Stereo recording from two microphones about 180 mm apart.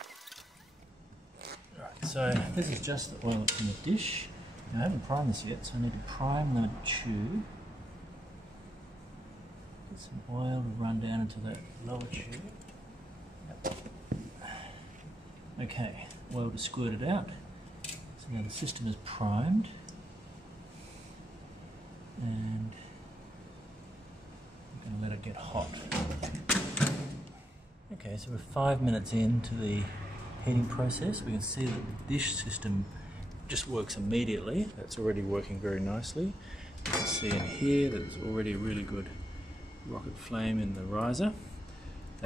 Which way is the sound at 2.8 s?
20° right (ahead or behind).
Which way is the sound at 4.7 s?
20° right (ahead or behind).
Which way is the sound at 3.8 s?
35° right (ahead or behind).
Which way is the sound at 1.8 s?
5° right (ahead or behind).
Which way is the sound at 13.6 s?
50° right (ahead or behind).